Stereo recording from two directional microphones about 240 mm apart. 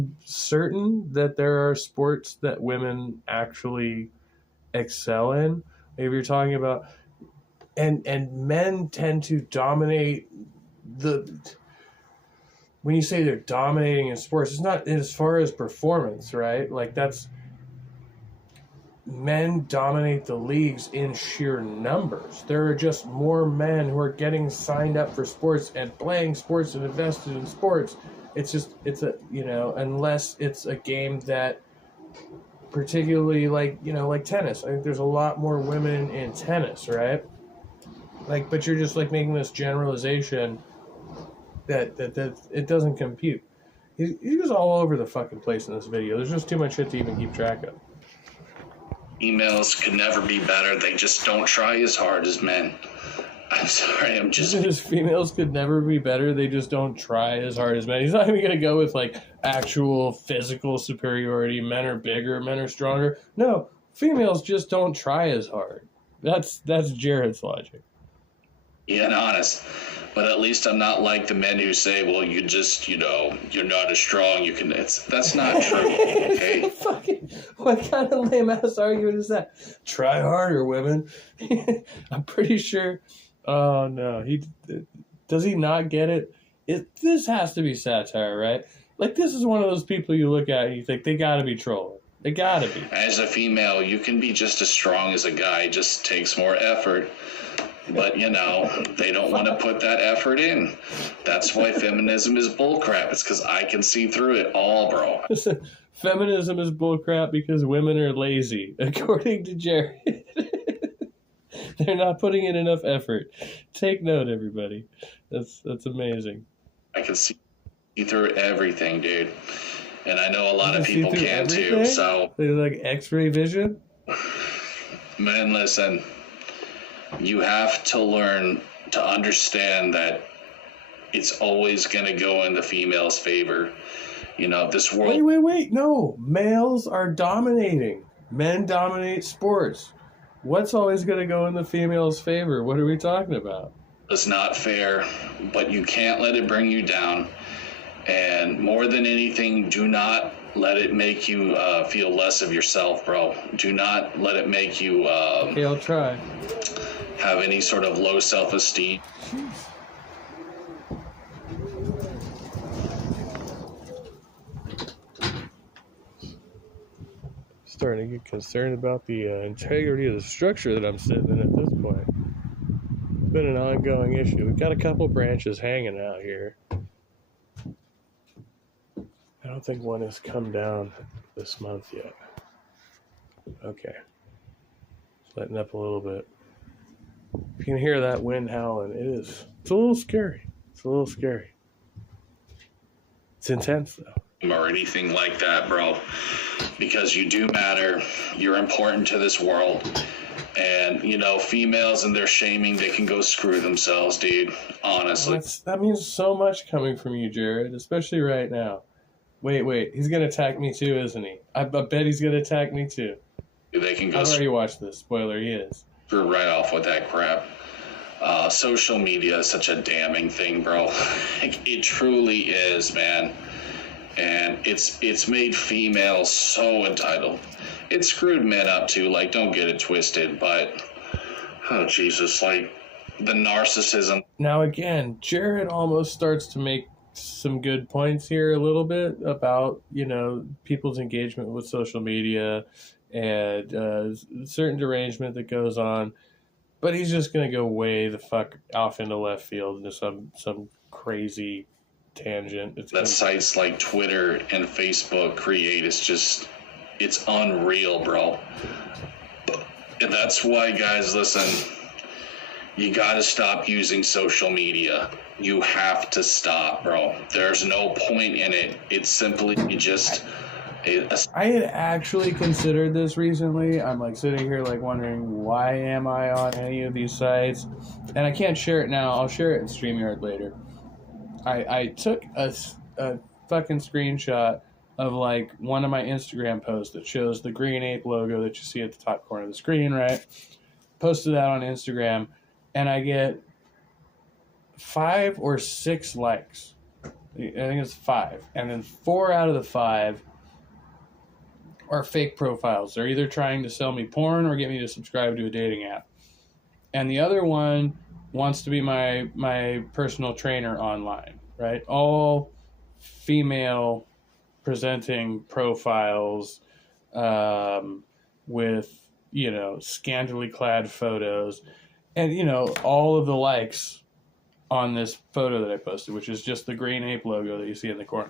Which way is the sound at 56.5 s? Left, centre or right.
Centre.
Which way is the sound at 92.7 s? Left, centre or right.
Left.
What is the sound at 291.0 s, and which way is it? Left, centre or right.
Speech, centre.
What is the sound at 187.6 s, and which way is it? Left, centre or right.
Speech, centre.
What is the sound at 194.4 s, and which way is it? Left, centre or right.
Speech, left.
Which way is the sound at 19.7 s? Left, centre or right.
Centre.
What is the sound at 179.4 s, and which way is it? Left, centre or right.
Speech, right.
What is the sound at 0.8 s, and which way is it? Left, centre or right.
Speech, centre.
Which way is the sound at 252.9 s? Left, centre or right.
Left.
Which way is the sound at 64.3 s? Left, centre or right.
Left.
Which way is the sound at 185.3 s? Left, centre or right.
Centre.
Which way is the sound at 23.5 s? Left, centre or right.
Centre.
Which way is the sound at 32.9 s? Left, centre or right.
Centre.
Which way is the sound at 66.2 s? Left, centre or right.
Centre.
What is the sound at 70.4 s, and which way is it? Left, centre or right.
A man's voice, left.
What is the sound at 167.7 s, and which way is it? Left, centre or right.
Speech, right.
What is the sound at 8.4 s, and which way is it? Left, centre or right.
Speech, centre.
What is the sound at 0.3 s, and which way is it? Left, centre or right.
Speech, centre.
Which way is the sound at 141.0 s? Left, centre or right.
Centre.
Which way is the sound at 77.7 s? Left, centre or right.
Centre.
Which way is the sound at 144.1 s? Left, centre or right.
Left.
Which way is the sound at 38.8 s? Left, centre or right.
Centre.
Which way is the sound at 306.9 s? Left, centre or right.
Centre.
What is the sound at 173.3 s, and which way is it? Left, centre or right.
Speech, right.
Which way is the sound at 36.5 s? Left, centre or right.
Centre.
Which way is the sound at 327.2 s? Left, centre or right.
Centre.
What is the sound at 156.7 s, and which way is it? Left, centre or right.
A man's voice, left.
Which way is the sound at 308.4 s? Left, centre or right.
Centre.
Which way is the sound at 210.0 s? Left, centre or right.
Centre.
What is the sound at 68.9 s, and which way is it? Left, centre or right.
A man's voice, left.